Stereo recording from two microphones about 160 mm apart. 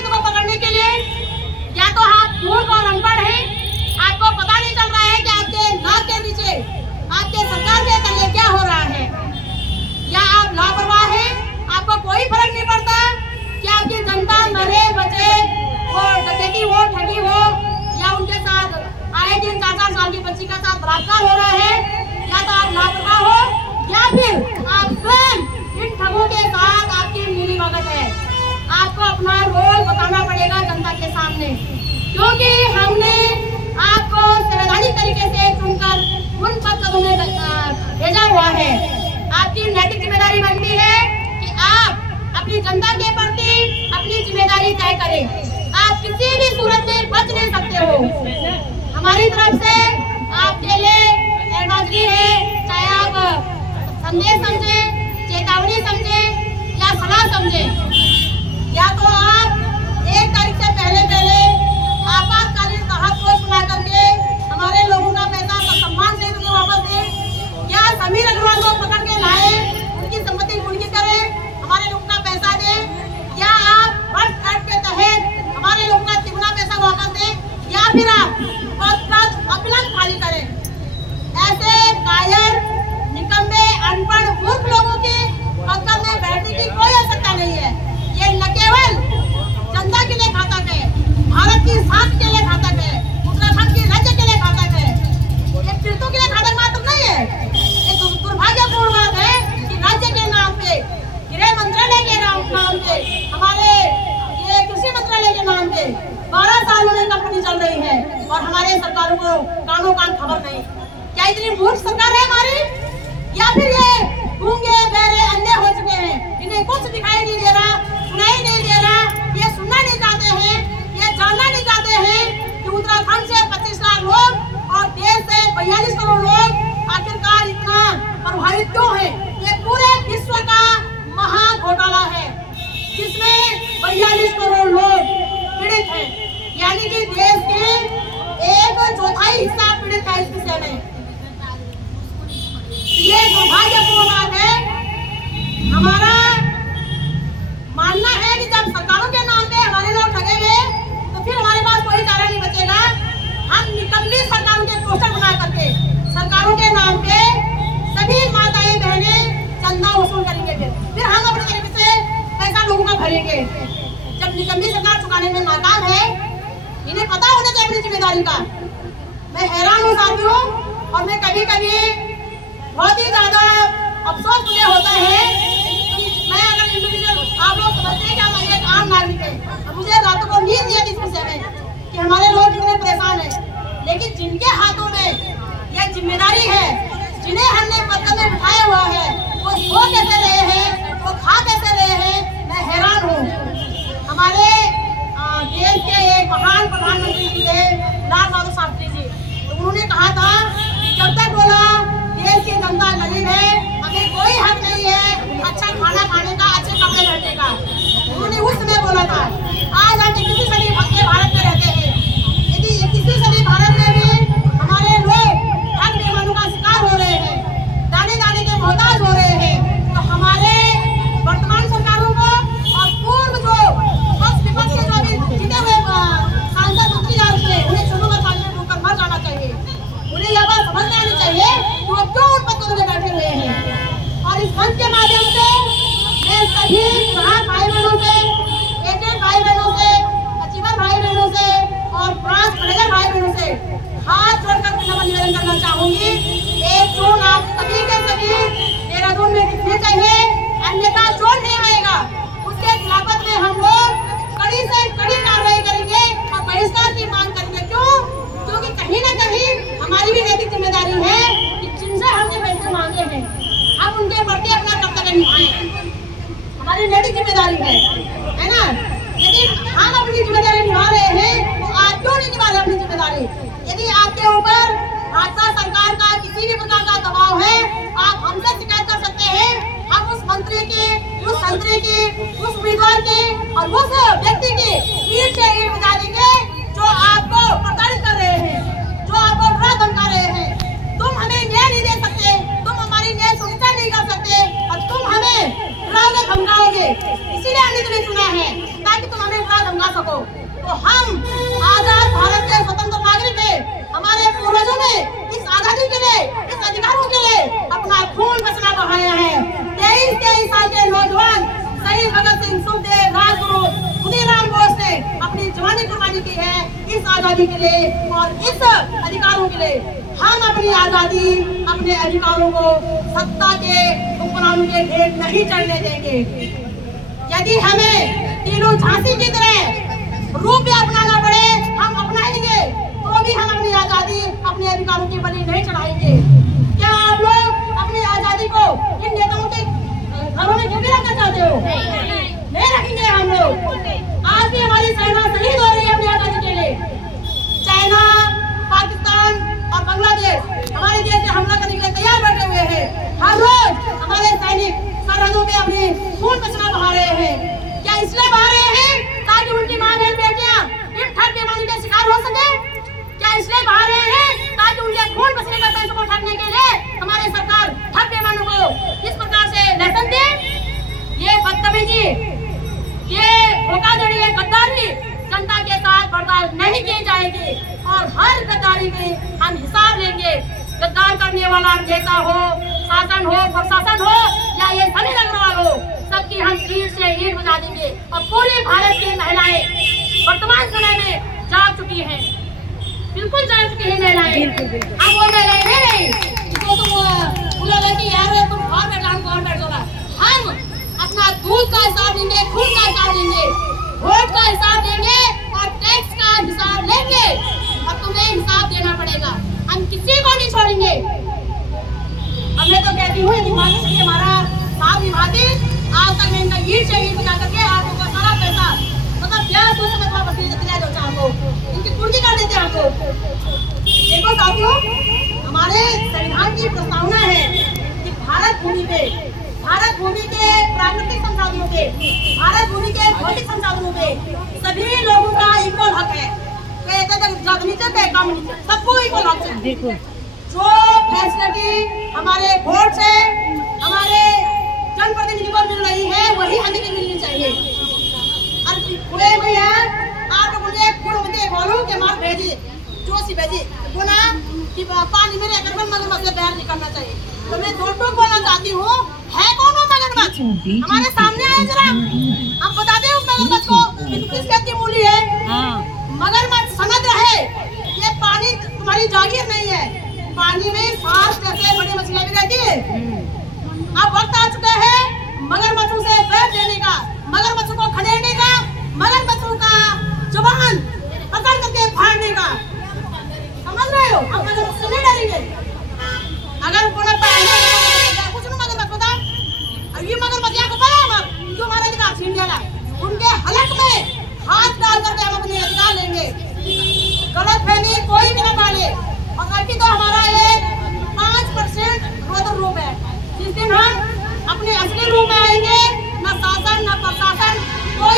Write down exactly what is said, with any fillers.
को पकड़ने के लिए या तो आप मूर्ख और अनपढ़ हैं, आपको पता नहीं चल रहा है कि आपके नाक के नीचे आपके सरकार के तले क्या हो रहा है, या आप लापरवाह हैं, आपको कोई फर्क नहीं पड़ता कि आपकी जनता मरे बचे, वो डकैती हो, ठगी हो, या उनके साथ आए दिन चार चार साल की बच्ची का साथ बलात्कार हो रहा है। या तो आप लापरवाह हो या फिर आप स्वयं इन ठगों के साथ आपकी मिलीभगत है। आपको अपना रोल बताना पड़ेगा जनता के सामने, क्योंकि हमने आपको संवैधानिक तरीके से चुनकर उन पद पदों में भेजा हुआ है। आपकी नैतिक जिम्मेदारी बनती है कि आप अपनी जनता के प्रति अपनी जिम्मेदारी तय करें। आप किसी भी सूरत में बच नहीं सकते हो। हमारी तरफ से आपके लिए एडवाइजरी है, चाहे आप संदेश समझे, चेतावनी समझे या सलाह समझे, या तो आप एक तारीख से पहले पहले आपातकालीन राहत कोष बना करके हमारे लोगों का पैसा सम्मान से वापस दें, या समीर अग्रवाल को पकड़ के लाए, उनकी संपत्ति कुर्की करें, हमारे लोगों का पैसा दें, या आप फर्स्ट एक्ट के तहत हमारे लोगों का तिगुना पैसा वापस दें, या फिर आप अपना खाली करें। ऐसे कायर, निकम्मे, अनपढ़, मूर्ख लोगों के पंक्ति में बैठने की कोई आवश्यकता नहीं है। ये न केवल जनता के लिए घातक है, भारत की सांस के लिए घातक है, उत्तराखंड के राज्य के लिए घातक है, ये पीड़ितों के लिए घातक मात्र नहीं है। ये दुर्भाग्यपूर्ण बात है कि राज्य के नाम पे, गृह मंत्रालय के नाम पे, हमारे ये कृषि मंत्रालय के नाम पे बारह सालों में कंपनी चल रही है और हमारे सरकारों को कानों कान खबर नहीं। क्या इतनी मूर्ख सरकार है हमारी, या फिर ये गूंगे बहरे अंधे हो चुके हैं, इन्हें कुछ दिखाई नहीं दे रहा, सुनाई नहीं दे रहा, ये सुनना नहीं चाहते हैं, ये जानना नहीं चाहते हैं कि उत्तराखंड से पच्चीस लाख लोग और देश से बयालीस करोड़ लोग आखिरकार इतना प्रभावित क्यों है। ये पूरे विश्व का महा घोटाला है जिसमें बयालीस करोड़ लोग पीड़ित हैं, यानी कि देश के एक चौथाई हिस्सा पीड़ित है इस विषय में। ये दुर्भाग्यपूर्ण बात है। हमारा मानना है कि जब सरकारों के नाम पे हमारे लोग ठगे गए तो फिर हमारे पास कोई चारा नहीं बचेगा। हम निकम्मी सरकारों के पोस्टर बना करके सरकारों के नाम पे सभी माताएं बहनें चंदा वसूल करेंगे, फिर फिर हम अपने तरीके से पैसा लोगों का भरेंगे। जब निकम्मी सरकार चुकाने में नाकाम है, इन्हें पता होना चाहिए अपनी जिम्मेदारी का। मैं हैरान हूँ साथियों, और मैं कभी कभी बहुत ही ज्यादा अफसोस मुझे होता है कि मैं अगर इंडिविजुअल, आप लोग समझते हैं कि हम एक आम नागरिक है, मुझे रातों को नींद नहीं आती इस विषय में कि हमारे लोग कितने परेशान हैं। लेकिन जिनके हाथों में यह जिम्मेदारी है, जिन्हें हमने पद में बिठाया हुआ है, वो सो कैसे रहे हैं, वो खा कैसे रहे हैं, मैं हैरान हूँ। हमारे देश के एक महान प्रधानमंत्री जी थे लाल बहादुर शास्त्री जी, तो उन्होंने कहा था कि जब तक बोला देश की जनता गरीब है, हमें कोई हक नहीं है अच्छा खाना खाने का, अच्छे कपड़े पहनने का। उन्होंने उस समय बोला था। आज हम इक्कीसवीं सदी के भारत में रहते हैं। यदि इक्कीसवीं सदी भारत में भी हमारे लोग ठग बेईमानों का शिकार हो रहे हैं, दाने दाने के मोहताज हो रहे हैं, तो हमारे वर्तमान सरकारों को और पूर्व जो विपक्ष के जो भी जीते हुए सांसद मुख्य थे, उन्हें चुनाव में सामने होकर मर जाना चाहिए। उन्हें यह बात समझ में आनी चाहिए कि वो क्यों उन पदों में बैठे हुए हैं। और इस मंच के माध्यम से मैं सभी ग्राहक भाई बहनों से, एजेंट भाई बहनों से, अचीवर भाई बहनों से और ब्रांच मैनेजर भाई बहनों से हाथ जोड़कर निवेदन करना चाहूंगी। एक जून आप सभी के सभी देहरादून में दिखने चाहिए, अन्यथा जो नहीं आएगा उसके खिलाफत में हम लोग कड़ी से कड़ी कार्रवाई करेंगे और बहिष्कार की मांग करेंगे। क्यों? क्योंकि कहीं ना कहीं हमारी भी नैतिक जिम्मेदारी है कि जिनसे हमने पैसे मांगे हैं हम उनके प्रति अपना कर्तव्य निभाएं। हमारी नई जिम्मेदारी है, है ना। लेकिन हम अपनी जिम्मेदारी निभा रहे हैं तो आप क्यों नहीं निभा रहे अपनी जिम्मेदारी? यदि आपके ऊपर भाजपा सरकार का किसी भी प्रकार का दबाव है, आप हमसे शिकायत कर सकते हैं। हम उस मंत्री के, उस संतरी के, उस उम्मीदवार के और उस व्यक्ति के ईट से ईट बजा देंगे जो आपको प्रताड़ित कर रहे हैं, जो आपको डरा धमका रहे हैं। तुम हमें न्याय नहीं दे सकते, तुम हमारी न्याय सुनिश्चित नहीं कर सकते और तुम हमें डराओगे धमकाओगे। इसीलिए हमने तुम्हें चुना है ताकि तुम हमें डरा धमका सको। तो हम आजाद भारत के स्वतंत्र नागरिक हैं। हमारे पूर्वजों ने इस आजादी के लिए, इस अधिकारों के लिए अपना खून पसीना बहाया है। तेईस तेईस साल के नौजवान शहीद भगत सिंह, सुखदेव, राजगुरु, खुदीराम बोस ने अपनी जवानी कुर्बानी की है इस आजादी के लिए और इस अधिकारों के लिए। हम अपनी आजादी, अपने अधिकारों को सत्ता के हुक्मरानों के भेंट नहीं चढ़ने देंगे। यदि हमें तीनों झांसी की तरह रूप भी अपनाना पड़े, हम अपनाएंगे, तो भी हम अपनी आजादी, अपने अधिकारों की बलि नहीं चढ़ाएंगे। क्या आप लोग अपनी आजादी को इन नेताओं के घरों में गिरवी रखना चाहते हो? नहीं रखेंगे हम लोग। आज भी हमारी सेना शहीद हो रही है अपनी आजादी के लिए। चाइना, पाकिस्तान और बांग्लादेश हमारे देश में हमला करने के लिए तैयार बैठे हुए हैं। हर रोज हमारे सैनिक सरहदों पे अपने खून पसीना बहा रहे हैं। क्या इसलिए बहा रहे हैं ताकि उनकी मां बहन बेटियां इन ठग बेईमानी के शिकार हो सके? क्या इसलिए बहा रहे हैं ताकि उनके खून पसीने का पैसों को ठगने के लिए हमारी सरकार ठग बेईमानों को इस प्रकार से लाइसेंस दे? ये बदतमीजी, ये धोखाधड़ी, ये गद्दारी जनता के साथ बर्दाश्त नहीं की जाएगी और हर गद्दारी में हम हिसाब लेंगे। गद्दार करने वाला नेता हो, शासन हो, प्रशासन हो या ये सभी अग्रवाल हो, सबकी हम ईट से ईट बजा देंगे। और पूरे भारत की महिलाएं वर्तमान समय में जाग चुकी हैं, बिल्कुल जाग चुकी है महिलाएं। अब वो महिलाएं नहीं रही तो तुम बोलोगे कि यार तुम घर बैठा, हम घर बैठ जाओ। हम अपना दूध का हिसाब लेंगे, खून का हिसाब लेंगे, वोट का हिसाब लेंगे और टैक्स का हिसाब लेंगे और तुम्हें हिसाब देना पड़ेगा। हम किसी को नहीं छोड़ेंगे। अब मैं तो कहती हूँ यदि हमारा साथ निभाते, आज तक मैं इनका ईट से ईट बजा करके आप लोगों का सारा पैसा मतलब ब्याज दो में थोड़ा बकरी जितना जो चाहो इनकी पूर्ति कर देते आपको। देखो साथियों, हमारे संविधान की प्रस्तावना है कि भारत भूमि पे, भारत भूमि के प्राकृतिक संसाधनों पे, भारत भूमि के भौतिक संसाधनों पे सभी लोगों का इक्वल हक है। सबको इक्वल हक है। जो फैसिलिटी हमारे वोट से हमारे जनप्रतिनिधि को मिल रही है वही हमें भी मिलनी चाहिए। खुले भैया आप मुझे कुड़मते बोलो के मार भेजी जोशी भेजी बोला कि पानी में रहकर मगरमच्छ से बाहर निकलना चाहिए। तो मैं दो टूक बोलना चाहती हूँ, है कौन वो मगरमच्छ? हमारे सामने आए जरा, हम बताते हैं उस मगरमच्छ को कि किस कहती मूली है। मगरमच्छ समुद्र है, ये पानी तुम्हारी जागीर नहीं है। पानी में सांप जैसे बड़ी मछलियां भी रहती है। अब वक्त आ चुका है मगरमच्छों से बैठ देने का, मगरमच्छों को खदेड़ने का, मगरमच्छों का जुबान पकड़ करके फाड़ने का। समझ रहे हो? हम मगरमच्छ से नहीं डरेंगे। अगर बोला कुछ नहीं मगरमच्छ पता, अब ये मगरमच्छ यहाँ को पता है जो हमारे अधिकार छीन लेना, उनके हलक में हाथ डाल करके हम अपने अधिकार लेंगे। गलत फहमी कोई भी न डाले। और अभी तो हमारा ये पाँच परसेंट रोदर रूप है। जिस दिन हम अपने असली रूप में आएंगे, न शासन न प्रशासन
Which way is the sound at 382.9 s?
5° left (ahead or behind).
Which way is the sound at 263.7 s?
25° left (ahead or behind).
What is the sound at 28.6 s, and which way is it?
Vehicle, 10° left (ahead or behind).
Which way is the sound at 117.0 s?
10° left (ahead or behind).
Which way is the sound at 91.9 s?
5° left (ahead or behind).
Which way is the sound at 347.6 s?
25° left (ahead or behind).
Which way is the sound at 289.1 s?
25° left (ahead or behind).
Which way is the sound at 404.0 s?
30° left (ahead or behind).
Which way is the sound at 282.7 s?
25° left (ahead or behind).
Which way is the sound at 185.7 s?
10° left (ahead or behind).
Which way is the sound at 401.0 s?
25° left (ahead or behind).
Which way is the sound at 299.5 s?
10° left (ahead or behind).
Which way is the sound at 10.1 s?
5° left (ahead or behind).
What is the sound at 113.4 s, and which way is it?
Children playing, 5° left (ahead or behind).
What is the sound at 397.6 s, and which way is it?
Vehicle, 35° left (ahead or behind).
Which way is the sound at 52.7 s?
5° left (ahead or behind).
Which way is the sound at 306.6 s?
25° left (ahead or behind).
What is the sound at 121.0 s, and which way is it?
Vehicle, 10° left (ahead or behind).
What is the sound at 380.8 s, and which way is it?
Music, 5° left (ahead or behind).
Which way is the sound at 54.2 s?
5° left (ahead or behind).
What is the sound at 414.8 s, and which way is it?
A child's voice, 10° left (ahead or behind).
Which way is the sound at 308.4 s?
10° left (ahead or behind).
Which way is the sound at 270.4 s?
25° left (ahead or behind).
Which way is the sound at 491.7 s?
10° left (ahead or behind).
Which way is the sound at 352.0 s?
15° left (ahead or behind).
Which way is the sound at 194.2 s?
15° left (ahead or behind).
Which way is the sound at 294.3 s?
25° left (ahead or behind).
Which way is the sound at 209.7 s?
20° left (ahead or behind).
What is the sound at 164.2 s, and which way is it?
A child's voice, 20° left (ahead or behind).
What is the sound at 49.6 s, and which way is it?
Child singing, 5° left (ahead or behind).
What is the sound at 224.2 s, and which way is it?
Vehicle, 15° left (ahead or behind).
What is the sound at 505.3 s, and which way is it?
Child singing, 10° left (ahead or behind).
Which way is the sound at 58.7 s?
5° left (ahead or behind).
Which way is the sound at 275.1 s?
25° left (ahead or behind).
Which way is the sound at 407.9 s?
30° left (ahead or behind).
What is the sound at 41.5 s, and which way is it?
Children playing, 5° left (ahead or behind).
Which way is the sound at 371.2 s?
5° left (ahead or behind).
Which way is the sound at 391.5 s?
10° left (ahead or behind).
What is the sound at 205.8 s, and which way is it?
Vehicle, 20° left (ahead or behind).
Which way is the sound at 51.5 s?
5° left (ahead or behind).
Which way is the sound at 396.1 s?
20° right (ahead or behind).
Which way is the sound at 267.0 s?
30° left (ahead or behind).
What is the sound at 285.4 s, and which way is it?
Child singing, 25° left (ahead or behind).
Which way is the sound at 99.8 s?
5° left (ahead or behind).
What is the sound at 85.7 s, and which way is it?
Vehicle, 5° left (ahead or behind).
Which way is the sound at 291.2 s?
10° left (ahead or behind).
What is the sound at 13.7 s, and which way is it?
Child singing, 10° left (ahead or behind).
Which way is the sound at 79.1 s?
10° left (ahead or behind).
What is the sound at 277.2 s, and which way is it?
Children playing, 25° left (ahead or behind).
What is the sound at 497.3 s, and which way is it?
Vehicle, 15° left (ahead or behind).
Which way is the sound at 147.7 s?
10° left (ahead or behind).